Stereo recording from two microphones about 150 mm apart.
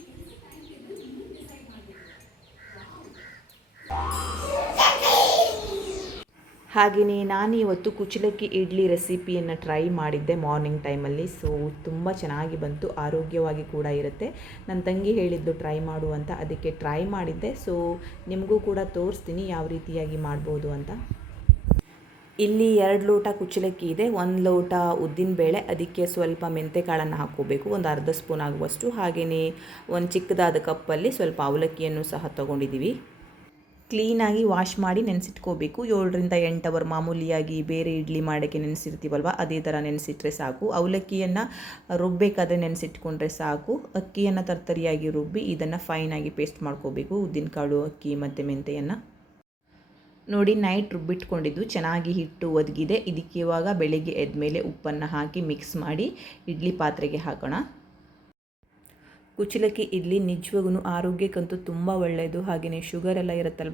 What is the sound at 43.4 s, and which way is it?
A woman's voice, 5° right (ahead or behind).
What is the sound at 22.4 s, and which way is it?
Speech, 5° right (ahead or behind).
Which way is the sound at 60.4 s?
10° right (ahead or behind).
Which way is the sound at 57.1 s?
5° right (ahead or behind).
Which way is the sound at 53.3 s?
Centre (ahead or behind).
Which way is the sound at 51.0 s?
5° right (ahead or behind).